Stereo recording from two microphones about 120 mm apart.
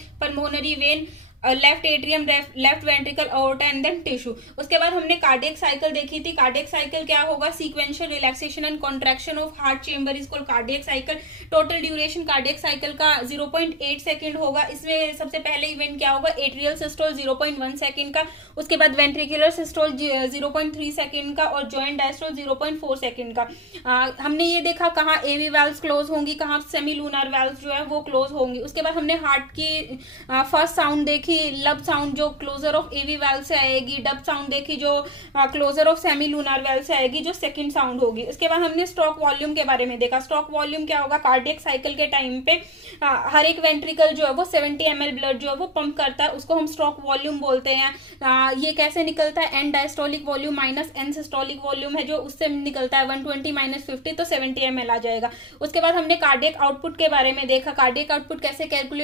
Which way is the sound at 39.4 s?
45° right (ahead or behind).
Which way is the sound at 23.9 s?
40° right (ahead or behind).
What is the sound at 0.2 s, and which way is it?
A woman's voice, 70° right (ahead or behind).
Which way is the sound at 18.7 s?
35° right (ahead or behind).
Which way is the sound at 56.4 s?
55° right (ahead or behind).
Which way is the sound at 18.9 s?
20° right (ahead or behind).